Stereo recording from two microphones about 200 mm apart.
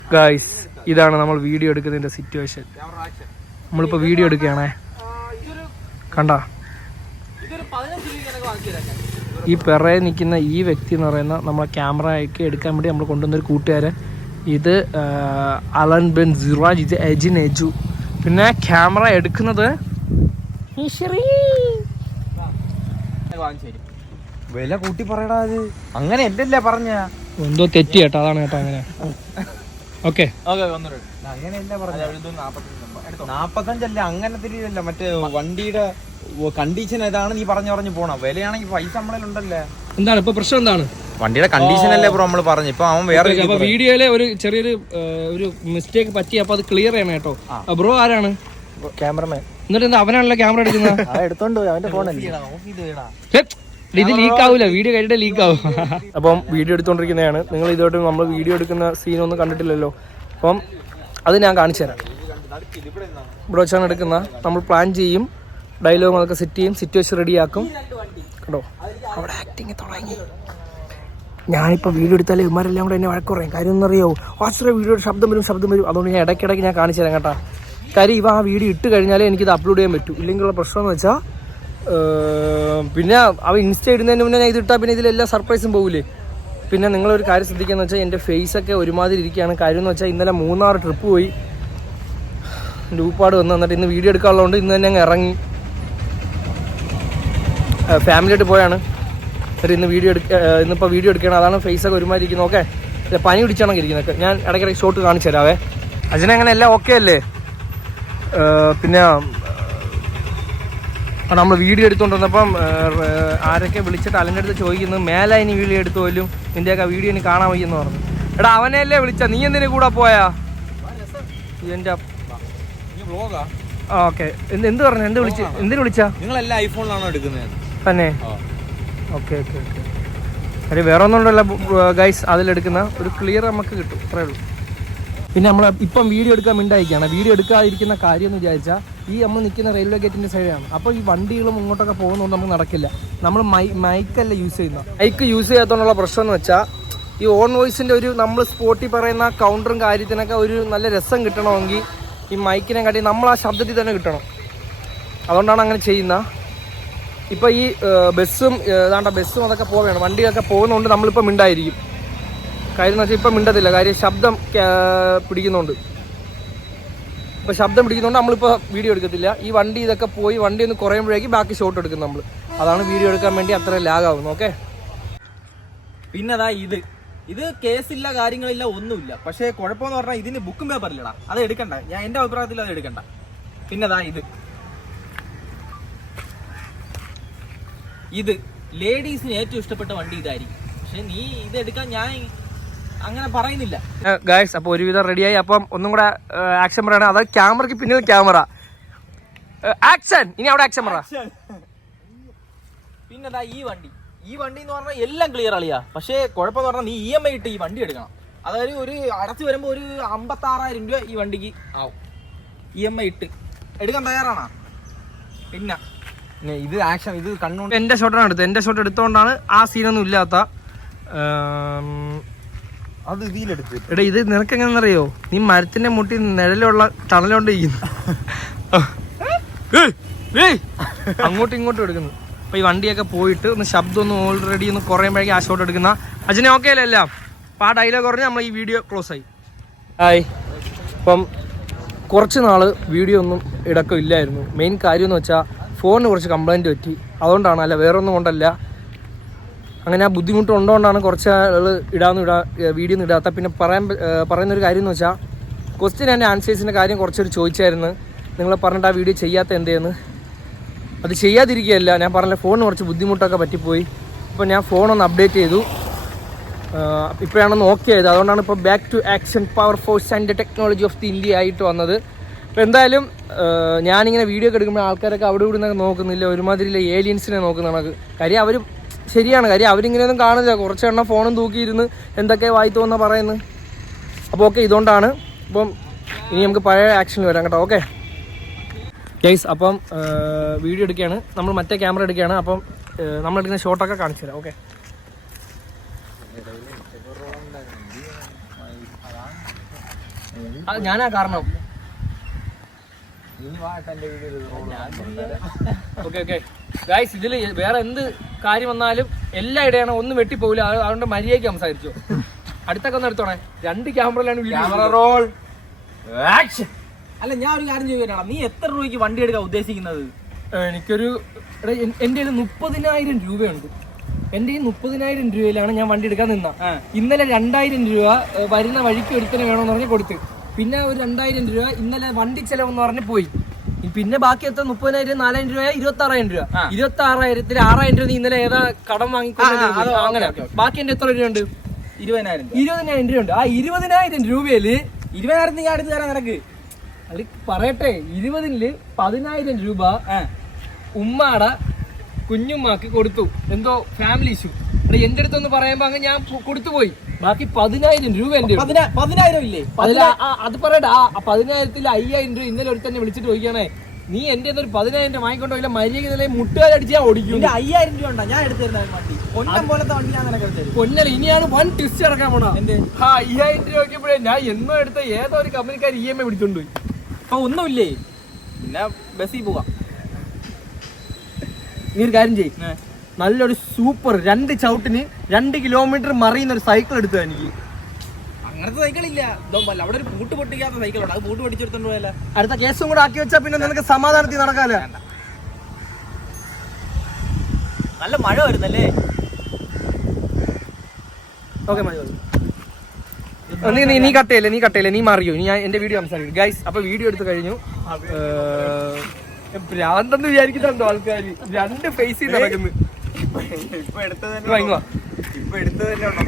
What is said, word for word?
Guys, ഇതാണ് നമ്മൾ video എടുക്കുന്നതിൻ്റെ situation. നമ്മളിപ്പോൾ വീഡിയോ എടുക്കുകയാണേ. കണ്ട, ഈ പിറയെ നിൽക്കുന്ന ഈ വ്യക്തി എന്ന് പറയുന്ന നമ്മളെ ക്യാമറയൊക്കെ എടുക്കാൻ വേണ്ടി നമ്മൾ കൊണ്ടുവന്നൊരു കൂട്ടുകാരൻ. ഇത് അലൻ ബെൻ സിറാജ്, ഇത് എജിൻ എജു. പിന്നെ ക്യാമറ എടുക്കുന്നത് വില കൂട്ടി പറയടാ. അത് അങ്ങനെ എന്തല്ലേ പറഞ്ഞ എന്തോ തെറ്റി കേട്ടോ, അതാണ് കേട്ടോ അങ്ങനെ. ഓക്കെ, അങ്ങനെയല്ല പറഞ്ഞ നാപ്പത്തഞ്ചല്ല, അങ്ങനെ തിരിയല്ല. മറ്റേ വണ്ടിയുടെ കണ്ടീഷൻ ഏതാണ് നീ പറഞ്ഞു പറഞ്ഞു പോണം. വിലയാണെങ്കിൽ പൈസ നമ്മളിലുണ്ടല്ലേ. എന്താണ് ഇപ്പൊ പ്രശ്നം? എന്താണ് വണ്ടിയുടെ കണ്ടീഷൻ അല്ലേ ബ്രോ നമ്മൾ പറഞ്ഞു. ഇപ്പൊ അവൻ വേറെ വീഡിയോയിലെ ഒരു ചെറിയൊരു ഒരു മിസ്റ്റേക്ക് പറ്റി, അപ്പൊ അത് ക്ലിയർ ചെയ്യണം കേട്ടോ. ബ്രോ ആരാണ്? ക്യാമറമാൻ. എന്നിട്ട് എന്താ അവനാണല്ലോ ക്യാമറ എടുക്കുന്നത്? എടുത്തോണ്ട് അവന്റെ ഫോണല്ലേ. ഇത് ലീക്ക് ആവൂല, വീഡിയോ കഴിഞ്ഞിട്ട് ലീക്ക് ആവും. അപ്പം വീഡിയോ എടുത്തോണ്ടിരിക്കുന്നതാണ്. നിങ്ങൾ ഇതോട്ട് നമ്മൾ വീഡിയോ എടുക്കുന്ന സീനൊന്നും കണ്ടിട്ടില്ലല്ലോ. അപ്പം അത് ഞാൻ കാണിച്ചു തരാം. ബ്രോച്ചാണ് എടുക്കുന്ന. നമ്മൾ പ്ലാൻ ചെയ്യും, ഡയലോഗ് അതൊക്കെ സെറ്റ് ചെയ്യും, സിറ്റുവേഷൻ റെഡിയാക്കും കേട്ടോ. അവിടെ ആക്ടിങ് തുടങ്ങി. ഞാനിപ്പോൾ വീഡിയോ എടുത്താലേ ഇവന്മാരെല്ലാം കൂടെ എന്നെ വഴക്ക് പറയും. കാര്യം എന്നറിയോ, വാട്സപ്പ് വീഡിയോയുടെ ശബ്ദം വരും ശബ്ദം വരും അതുകൊണ്ട് ഞാൻ ഇടയ്ക്കിടയ്ക്ക് ഞാൻ കാണിച്ചു തരാം കേട്ടോ. കാര്യം ഇവ ആ വീഡിയോ ഇട്ട് കഴിഞ്ഞാലേ എനിക്കിത് അപ്ലോഡ് ചെയ്യാൻ പറ്റൂ. ഇല്ലെങ്കിലുള്ള പ്രശ്നം എന്ന് വെച്ചാൽ പിന്നെ അവ ഇൻസ്റ്റ ഇടുന്നതിന് മുന്നേ ഞാൻ ഇതിട്ടാൽ പിന്നെ ഇതിലെല്ലാം സർപ്രൈസും പോകില്ലേ. പിന്നെ നിങ്ങളൊരു കാര്യം ശ്രദ്ധിക്കുകയെന്ന് വെച്ചാൽ എൻ്റെ ഫേസൊക്കെ ഒരുമാതിരി ഇരിക്കുകയാണ്. കാര്യം എന്ന് വെച്ചാൽ ഇന്നലെ മൂന്നാറ് ട്രിപ്പ് പോയി, ലൂപ്പാട് വന്ന് വന്നിട്ട് ഇന്ന് വീഡിയോ എടുക്കാനുള്ളതുകൊണ്ട് ഇന്ന് തന്നെ അങ്ങ് ഇറങ്ങി ഫാമിലിയായിട്ട് പോയാണ്. എന്നിട്ട് ഇന്ന് വീഡിയോ എടുക്കുക, ഇന്നിപ്പോൾ വീഡിയോ എടുക്കുകയാണ്. അതാണ് ഫേസൊക്കെ ഒരുമാതിരി ഇരിക്കുന്നത്. ഓക്കെ, പനി പിടിച്ചാണെങ്കിൽ ഇരിക്കുന്നതൊക്കെ ഞാൻ ഇടയ്ക്കിടയ്ക്ക് ഷോട്ട് കാണിച്ചു തരാവേ. അജിനങ്ങനെ എല്ലാം ഓക്കെ അല്ലേ? പിന്നെ നമ്മൾ വീഡിയോ എടുത്തുകൊണ്ട് വന്നപ്പം ആരൊക്കെ വിളിച്ചിട്ട് അലൻ്റെ അടുത്ത് ചോദിക്കുന്നത്, മേലെ ഇനി വീഡിയോ എടുത്തു പോലും നിൻ്റെയൊക്കെ വീഡിയോ ഇനി കാണാൻ വയ്യെന്ന് പറഞ്ഞു. എടാ അവനെയല്ലേ വിളിച്ച, നീ എന്തിനു കൂടെ പോയാ? എൻ്റെ ഓക്കെ, എന്ത് എന്ത് പറഞ്ഞു? എന്ത് വിളിച്ച് എന്തിനു വിളിച്ചാ? നിങ്ങളെല്ലാം ഐഫോണിലാണോ എടുക്കുന്നത് തന്നെ? Okay okay okay. കാര്യം വേറെ ഒന്നുകൊണ്ടല്ല ഗൈസ്, അതിലെടുക്കുന്ന ഒരു ക്ലിയർ നമുക്ക് കിട്ടും, അത്രേ ഉള്ളൂ. പിന്നെ നമ്മൾ ഇപ്പം വീഡിയോ എടുക്കാൻ മിണ്ടായിരിക്കുകയാണ്. വീഡിയോ എടുക്കാതിരിക്കുന്ന കാര്യം എന്ന് വിചാരിച്ചാൽ ഈ നമ്മൾ നിൽക്കുന്ന റെയിൽവേ ഗേറ്റിൻ്റെ സൈഡാണ്. അപ്പോൾ ഈ വണ്ടികളും ഇങ്ങോട്ടൊക്കെ പോകുന്നതുകൊണ്ട് നമുക്ക് നടക്കില്ല. നമ്മൾ മൈ മൈക്കല്ല യൂസ് ചെയ്യുന്നത്. മൈക്ക് യൂസ് ചെയ്യാത്തതുകൊണ്ടുള്ള പ്രശ്നം എന്ന് വെച്ചാൽ ഈ ഓൺ വോയിസിൻ്റെ ഒരു നമ്മൾ സ്പോട്ടിൽ പറയുന്ന കൗണ്ടറും കാര്യത്തിനൊക്കെ ഒരു നല്ല രസം കിട്ടണമെങ്കിൽ ഈ മൈക്കിനെ കാട്ടി നമ്മൾ ആ ശബ്ദത്തിൽ തന്നെ കിട്ടണം. അതുകൊണ്ടാണ് അങ്ങനെ ചെയ്യുന്നത്. ഇപ്പോൾ ഈ ബസ്സും ഏതാണ്ട ബസ്സും അതൊക്കെ പോവുകയാണ്, വണ്ടിയൊക്കെ പോകുന്നതുകൊണ്ട് നമ്മളിപ്പോൾ മിണ്ടായിരിക്കും. കാര്യം എന്ന് വെച്ചാൽ ഇപ്പം മിണ്ടത്തില്ല, കാര്യം ശബ്ദം പിടിക്കുന്നുണ്ട്. ഇപ്പോൾ ശബ്ദം പിടിക്കുന്നതുകൊണ്ട് നമ്മളിപ്പോൾ വീഡിയോ എടുക്കത്തില്ല. ഈ വണ്ടി ഇതൊക്കെ പോയി വണ്ടി ഒന്ന് കുറയുമ്പോഴേക്കും ബാക്കി ഷോട്ട് എടുക്കും നമ്മൾ. അതാണ് വീഡിയോ എടുക്കാൻ വേണ്ടി അത്ര ലാഗാവുന്നത്. ഓക്കെ, പിന്നെ അതാ ഇത് ഇത് കേസില്ല, കാര്യങ്ങളില്ല, ഒന്നുമില്ല. പക്ഷേ കുഴപ്പമെന്ന് പറഞ്ഞാൽ ഇതിന് ബുക്കും പേപ്പറില്ലടാ, അത് എടുക്കണ്ട. ഞാൻ എൻ്റെ അഭിപ്രായത്തിൽ അത് എടുക്കണ്ട. പിന്നെ അതാ ഇത് ഇത് ലേഡീസിന് ഏറ്റവും ഇഷ്ടപ്പെട്ട വണ്ടി ഇതായിരിക്കും. പക്ഷെ നീ ഇത് എടുക്കാൻ ഞാൻ അങ്ങനെ പറയുന്നില്ല ഗൈസ്. അപ്പോൾ ഒരുവിധം റെഡിയായി. അപ്പം ഒന്നും കൂടെ ആക്ഷൻ പറയണം. അത് ക്യാമറയ്ക്ക് പിന്നിൽ ക്യാമറ ആക്ഷൻ. ഇനി അവിടെ ആക്ഷൻ പറ. പിന്നെന്താ ഈ വണ്ടി ഈ വണ്ടി എന്ന് പറഞ്ഞാൽ എല്ലാം ക്ലിയർ അളിയാ. പക്ഷേ കുഴപ്പമെന്ന് പറഞ്ഞാൽ നീ ഇ എം ഐ ഇട്ട് ഈ വണ്ടി എടുക്കണം. അതായത് ഒരു അടച്ചു വരുമ്പോൾ ഒരു അമ്പത്തി ആറായിരം രൂപ ഈ വണ്ടിക്ക് ആവും. ഇ എം ഐ ഇട്ട് എടുക്കാൻ തയ്യാറാണോ? പിന്നെ ഇത് ആക്ഷൻ, ഇത് കണ്ണുകൊണ്ട് എൻ്റെ ഷോട്ടാണ് എടുത്തത്. എൻ്റെ ഷോട്ട് എടുത്തോണ്ടാണ് ആ സീനൊന്നും ഇല്ലാത്ത. അത് ഇതിലെടുത്ത് എടാ, ഇത് നിനക്ക് എങ്ങനെയെന്നറിയോ? നീ മരത്തിന്റെ മുട്ടി നിഴലുള്ള തണലുകൊണ്ട് അങ്ങോട്ടും ഇങ്ങോട്ടും എടുക്കുന്നു. അപ്പൊ ഈ വണ്ടിയൊക്കെ പോയിട്ട് ഒന്ന് ശബ്ദം ഒന്ന് ഓൾറെഡി ഒന്ന് കുറയുമ്പോഴേക്കും ആ ഷോട്ട് എടുക്കുന്ന അജിനെ ഓക്കെ അല്ലേ എല്ലാം? അപ്പൊ ആ ഡയലോഗ് പറഞ്ഞ് നമ്മൾ ഈ വീഡിയോ ക്ലോസ് ആയി. ഹായ്. അപ്പം കുറച്ച് നാൾ വീഡിയോ ഒന്നും ഇടക്കം ഇല്ലായിരുന്നു. മെയിൻ കാര്യം എന്ന് വെച്ചാൽ ഫോണിന് കുറച്ച് കംപ്ലൈൻറ്റ് പറ്റി, അതുകൊണ്ടാണ്, അല്ല വേറെ ഒന്നും കൊണ്ടല്ല. അങ്ങനെ ആ ബുദ്ധിമുട്ട് ഉണ്ടോണ്ടാണ് കുറച്ച് ആൾ ഇടാന്ന് ഇടാ വീഡിയോ ഒന്നും ഇടാത്ത. പിന്നെ പറയാൻ പറയുന്നൊരു കാര്യം എന്ന് വെച്ചാൽ ക്വസ്റ്റ്യൻ ആൻഡ് ആൻസേഴ്സിൻ്റെ കാര്യം കുറച്ചൊരു ചോദിച്ചായിരുന്നു. നിങ്ങൾ പറഞ്ഞിട്ട് ആ വീഡിയോ ചെയ്യാത്ത എന്തേന്ന്. അത് ചെയ്യാതിരിക്കുകയല്ല, ഞാൻ പറഞ്ഞ ഫോണിന് കുറച്ച് ബുദ്ധിമുട്ടൊക്കെ പറ്റിപ്പോയി. ഇപ്പോൾ ഞാൻ ഫോണൊന്ന് അപ്ഡേറ്റ് ചെയ്തു, ഇപ്പോഴാണൊന്ന് ഓക്കെ ആയത്. അതുകൊണ്ടാണ് ഇപ്പോൾ back to action power force and technology of the India ആയിട്ട് വന്നത്. അപ്പോൾ എന്തായാലും ഞാനിങ്ങനെ വീഡിയോ ഒക്കെ എടുക്കുമ്പോൾ ആൾക്കാരൊക്കെ അവിടെ ഇവിടെ നിന്നൊക്കെ നോക്കുന്നില്ല, ഒരുമാതിരിയില്ല ഏലിയൻസിനെ നോക്കുന്നതാണ്. കാര്യം അവർ ശരിയാണ്, കാര്യം അവരിങ്ങനെയൊന്നും കാണില്ല. കുറച്ച് എണ്ണം ഫോണും തൂക്കിയിരുന്ന് എന്തൊക്കെ വായി തോന്നുന്ന പറയുന്നത്. അപ്പോൾ ഓക്കെ, ഇതുകൊണ്ടാണ്. അപ്പം ഇനി നമുക്ക് പഴയ ആക്ഷനിൽ വരാം കേട്ടോ. ഓക്കെ ഗൈസ്, അപ്പം വീഡിയോ എടുക്കുകയാണ് നമ്മൾ, മറ്റേ ക്യാമറ എടുക്കുകയാണ്. അപ്പം നമ്മളെടുക്കുന്ന ഷോട്ടൊക്കെ കാണിച്ചു തരാം. ഓക്കെ ഞാനാ കാരണം. ഓക്കെ ഓക്കെ ഗൈസ്, ഇതിൽ വേറെ എന്ത് കാര്യം വന്നാലും എല്ലാ ഇടയാണ്, ഒന്നും വെട്ടിപ്പോകില്ല. അതുകൊണ്ട് മര്യാദയ്ക്ക് സംസാരിച്ചു. അടുത്തൊക്കെ ഒന്ന് എടുത്തോണേ. രണ്ട് ക്യാമറയിലാണ് വീഡിയോ റോൾ ആക്ഷൻ. അല്ല, ഞാൻ ഒരു കാര്യം ചോദിക്കട്ടാ, നീ എത്ര രൂപയ്ക്ക് വണ്ടി എടുക്കാൻ ഉദ്ദേശിക്കുന്നത്? എനിക്കൊരു എൻ്റെ കയ്യിൽ മുപ്പതിനായിരം രൂപയുണ്ട്. എൻ്റെ ഈ മുപ്പതിനായിരം രൂപയിലാണ് ഞാൻ വണ്ടി എടുക്കാൻ നിന്ന. ഇന്നലെ രണ്ടായിരം രൂപ വരുന്ന വഴിക്ക് എടുത്തന്നെ വേണമെന്ന് പറഞ്ഞ് കൊടുത്ത്, പിന്നെ ഒരു രണ്ടായിരം രൂപ ഇന്നലെ വണ്ടി ചെലവെന്ന് പറഞ്ഞ് പോയി. പിന്നെ ബാക്കി എത്ര മുപ്പതിനായിരം നാലായിരം രൂപ ഇരുപത്തി ആറായിരം രൂപ ഇരുപത്തി ആറായിരത്തിൽ ആറായിരം രൂപ നീ ഇന്നലെ ഏതാ കടം വാങ്ങിക്കൊണ്ട് അങ്ങനെ. ബാക്കി എന്റെ എത്ര രൂപ ഉണ്ട്? ഇരുപതിനായിരം ഇരുപതിനായിരം രൂപ ഉണ്ട്. ആ ഇരുപതിനായിരം രൂപയില് ഇരുപതിനായിരം നീ അടുത്ത് തരാൻ നിനക്ക് അത് പറയട്ടെ. ഇരുപതില് പതിനായിരം രൂപ ഉമ്മാട കുഞ്ഞുമ്മാക്ക് കൊടുത്തു, എന്തോ ഫാമിലി ഇഷ്യൂ. എന്റെ അടുത്തൊന്ന് പറയുമ്പോ അങ്ങ് ഞാൻ കൊടുത്തുപോയി. ബാക്കി പതിനായിരം രൂപ എന്റെ പതിനായിരം ഇല്ലേ? അത് പറയട്ടെ. ആ പതിനായിരത്തിൽ അയ്യായിരം രൂപ ഇന്നലെ ഒരു തന്നെ വിളിച്ചിട്ട് ചോദിക്കണേ, നീ എന്റെ ഒരു പതിനായിരം രൂപ വാങ്ങിക്കൊണ്ടോ ഇല്ല മര്യാദ മുട്ടുകാരടിച്ചാ ഓടിക്കും. അയ്യായിരം രൂപ ഉണ്ടോ? ഞാൻ എടുത്തു തരുന്ന വണ്ടി പൊന്നം പോലത്തെ വണ്ടി ഞാൻ നിനക്ക് പൊന്നല. ഇനിയാണ് വൺ ടിസ്റ്റ് ഇറക്കാൻ പോണോ? എന്റെ ആ അയ്യായിരം രൂപ നോക്കിയപ്പോഴേ ഞാൻ എന്നോ എടുത്ത ഏതോ ഒരു കമ്പനിക്കാർ ഇ എം ഐ പിടിച്ചോണ്ട് പോയി. അപ്പൊ ഒന്നുമില്ലേ, പിന്നെ ബസ്സിൽ പോവാം. നീ ഒരു കാര്യം ചെയ്യ്, നല്ലൊരു സൂപ്പർ രണ്ട് ചവിട്ടിന് രണ്ട് കിലോമീറ്റർ മറിയുന്ന ഒരു സൈക്കിൾ എടുത്തു. എനിക്ക് അങ്ങനത്തെ സൈക്കിൾ ഇല്ല, അവിടെ ഒരു പൂട്ട് പൊട്ടിക്കാത്ത സൈക്കിളുണ്ട്, അത് പൂട്ട് പൊട്ടിച്ചെടുത്തോണ്ട് പോയല്ല. അടുത്ത കേസും കൂടെ ആക്കി വെച്ചാൽ പിന്നെ നിനക്ക് സമാധാനത്തിൽ നടക്കാല്ലേ. നല്ല മഴ വരുന്നല്ലേ. ഓക്കെ മഴ നീ നീ കട്ടയല്ലേ നീ കട്ടയല്ലേ നീ മാറിയോ? ഞാൻ എന്റെ വീഡിയോ സംസാരിക്കും ഗൈസ്. അപ്പൊ വീഡിയോ എടുത്ത് കഴിഞ്ഞു. ഭ്രാന്തെന്ന് വിചാരിക്കുന്നുണ്ടോ ആൾക്കാർ? രണ്ട് ഫേസിൽ നടക്കുന്നു. ഇപ്പൊ എടുത്തത് ഇപ്പൊ എടുത്തത് തന്നെ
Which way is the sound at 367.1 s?
10° left (ahead or behind).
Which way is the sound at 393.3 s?
5° left (ahead or behind).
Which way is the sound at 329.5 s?
50° right (ahead or behind).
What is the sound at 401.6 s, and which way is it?
Speech, 10° left (ahead or behind).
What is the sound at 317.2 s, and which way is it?
A woman's voice, 20° right (ahead or behind).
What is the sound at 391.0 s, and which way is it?
Speech, 40° left (ahead or behind).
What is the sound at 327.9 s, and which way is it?
Speech, 30° right (ahead or behind).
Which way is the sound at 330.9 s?
20° right (ahead or behind).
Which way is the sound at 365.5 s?
15° left (ahead or behind).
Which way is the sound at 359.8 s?
25° left (ahead or behind).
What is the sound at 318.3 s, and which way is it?
Speech, centre (ahead or behind).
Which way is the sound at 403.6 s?
5° left (ahead or behind).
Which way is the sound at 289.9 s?
Centre (ahead or behind).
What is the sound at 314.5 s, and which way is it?
Speech, 25° left (ahead or behind).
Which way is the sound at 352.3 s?
60° left (ahead or behind).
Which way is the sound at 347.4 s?
Centre (ahead or behind).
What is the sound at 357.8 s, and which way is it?
Speech, 30° left (ahead or behind).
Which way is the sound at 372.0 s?
15° left (ahead or behind).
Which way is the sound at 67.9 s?
20° left (ahead or behind).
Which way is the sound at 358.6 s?
Centre (ahead or behind).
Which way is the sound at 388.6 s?
50° left (ahead or behind).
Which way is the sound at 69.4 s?
5° left (ahead or behind).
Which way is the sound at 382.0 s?
5° left (ahead or behind).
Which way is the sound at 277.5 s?
Centre (ahead or behind).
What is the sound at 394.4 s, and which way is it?
Speech, 15° left (ahead or behind).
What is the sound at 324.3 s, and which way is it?
Speech, 15° right (ahead or behind).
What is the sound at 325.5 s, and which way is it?
A man's voice, 40° right (ahead or behind).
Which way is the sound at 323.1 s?
20° right (ahead or behind).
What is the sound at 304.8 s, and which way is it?
Speech, centre (ahead or behind).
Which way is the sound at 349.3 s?
25° left (ahead or behind).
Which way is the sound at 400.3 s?
20° left (ahead or behind).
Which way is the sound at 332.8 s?
Centre (ahead or behind).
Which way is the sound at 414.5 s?
5° left (ahead or behind).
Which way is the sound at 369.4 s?
15° left (ahead or behind).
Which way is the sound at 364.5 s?
Centre (ahead or behind).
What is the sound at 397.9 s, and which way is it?
Speech, 10° left (ahead or behind).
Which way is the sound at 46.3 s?
Centre (ahead or behind).